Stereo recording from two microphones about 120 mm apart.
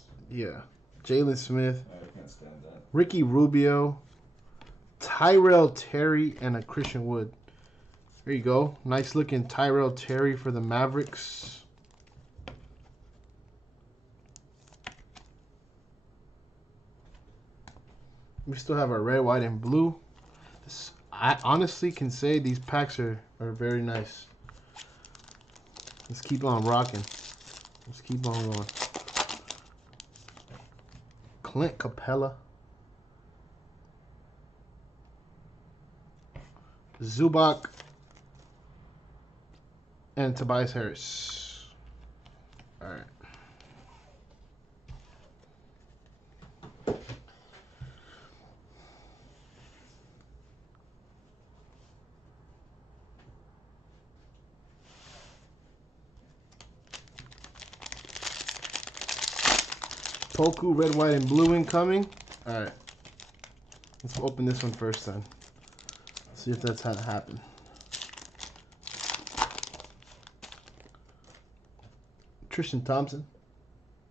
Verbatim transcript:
Yeah. Jalen Smith. I can't stand that. Ricky Rubio. Tyrell Terry and a Christian Wood. There you go. Nice looking Tyrell Terry for the Mavericks. We still have our red, white, and blue. This, I honestly can say these packs are, are very nice. Let's keep on rocking. Let's keep on going. Clint Capella. Zubac. And Tobias Harris. All right. Poku, red, white, and blue incoming. All right. Let's open this one first then. See if that's how it happened. Tristan Thompson.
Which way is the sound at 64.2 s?
20° left (ahead or behind).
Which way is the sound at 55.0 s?
Centre (ahead or behind).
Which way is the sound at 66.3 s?
25° left (ahead or behind).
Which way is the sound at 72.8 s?
25° left (ahead or behind).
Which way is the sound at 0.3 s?
15° left (ahead or behind).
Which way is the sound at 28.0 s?
5° left (ahead or behind).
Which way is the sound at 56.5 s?
Centre (ahead or behind).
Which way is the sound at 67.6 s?
5° left (ahead or behind).